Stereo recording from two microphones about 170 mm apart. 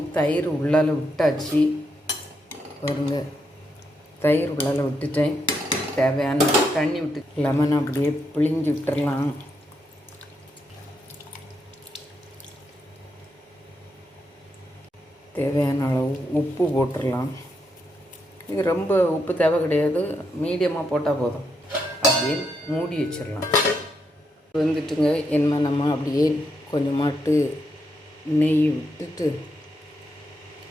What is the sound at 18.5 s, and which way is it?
Speech, 15° left (ahead or behind).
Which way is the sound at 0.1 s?
10° left (ahead or behind).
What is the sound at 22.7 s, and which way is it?
Speech, 5° left (ahead or behind).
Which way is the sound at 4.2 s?
10° left (ahead or behind).